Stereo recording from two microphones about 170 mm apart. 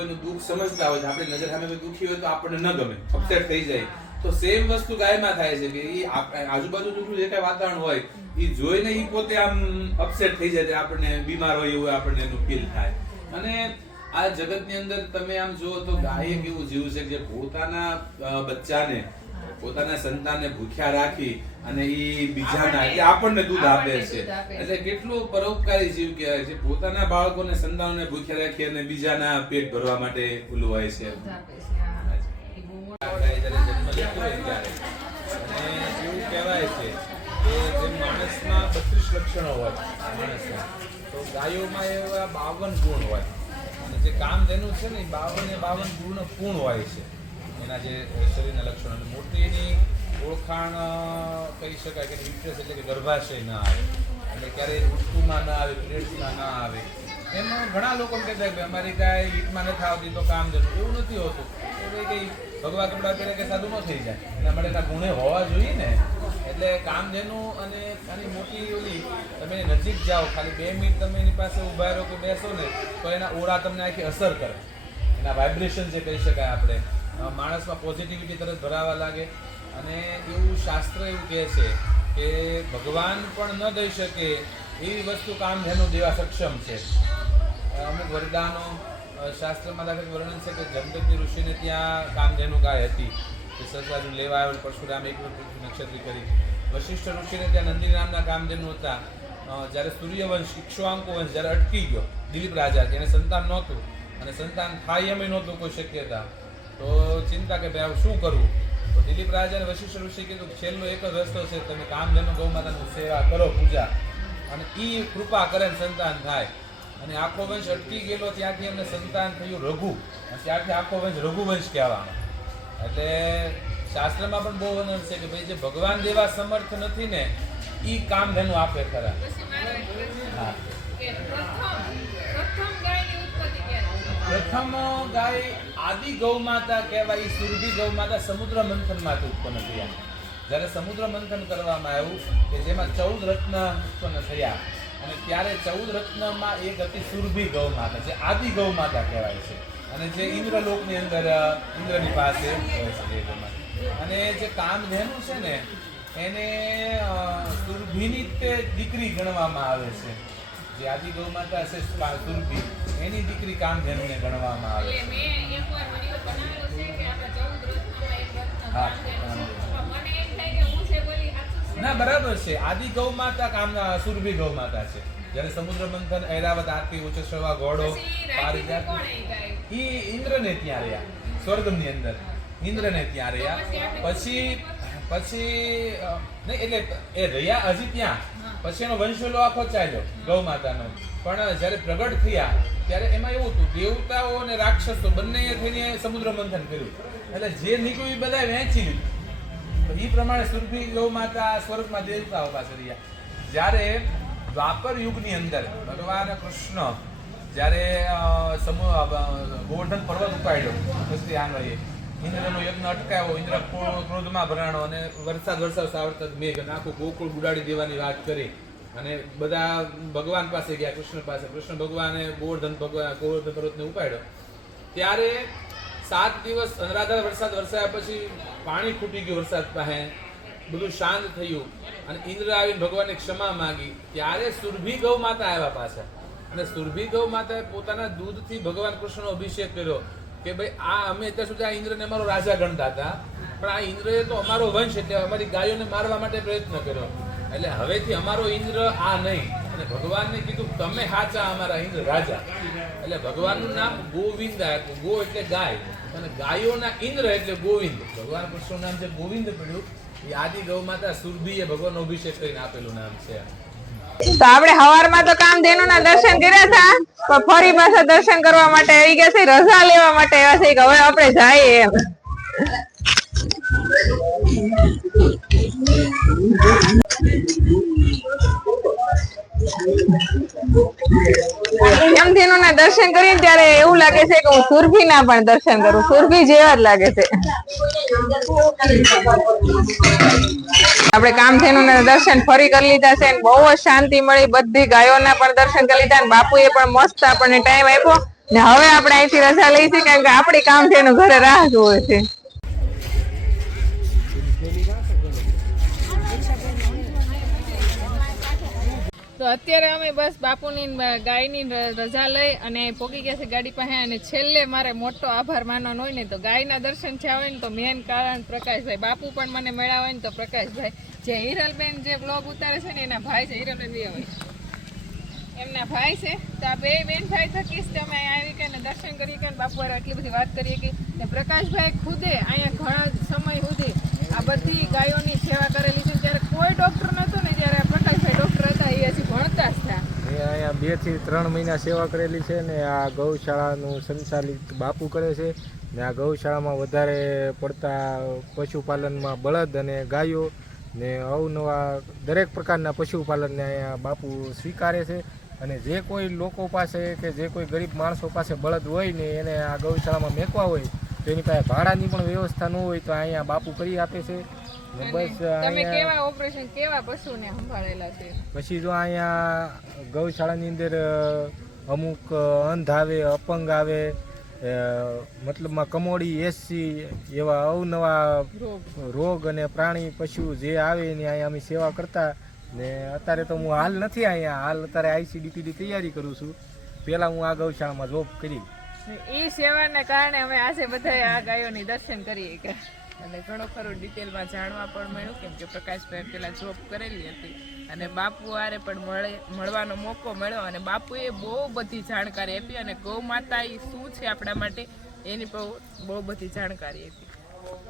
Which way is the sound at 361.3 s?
5° right (ahead or behind).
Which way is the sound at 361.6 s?
5° left (ahead or behind).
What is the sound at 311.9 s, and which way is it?
Speech, 40° right (ahead or behind).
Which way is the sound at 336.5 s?
15° right (ahead or behind).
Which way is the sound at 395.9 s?
5° left (ahead or behind).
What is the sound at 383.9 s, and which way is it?
A man's voice, centre (ahead or behind).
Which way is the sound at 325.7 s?
50° right (ahead or behind).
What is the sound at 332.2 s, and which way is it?
Speech, 45° right (ahead or behind).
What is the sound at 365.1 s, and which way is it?
Speech, centre (ahead or behind).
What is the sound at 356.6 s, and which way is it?
Speech, centre (ahead or behind).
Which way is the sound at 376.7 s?
15° right (ahead or behind).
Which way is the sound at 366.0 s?
25° right (ahead or behind).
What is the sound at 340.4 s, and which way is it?
Speech, centre (ahead or behind).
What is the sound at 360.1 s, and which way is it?
Speech, 5° left (ahead or behind).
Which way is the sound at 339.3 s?
30° right (ahead or behind).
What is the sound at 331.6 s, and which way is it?
Speech, 15° right (ahead or behind).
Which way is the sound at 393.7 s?
10° left (ahead or behind).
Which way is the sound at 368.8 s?
5° right (ahead or behind).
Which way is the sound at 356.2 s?
10° right (ahead or behind).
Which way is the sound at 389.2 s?
15° right (ahead or behind).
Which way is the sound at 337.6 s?
15° right (ahead or behind).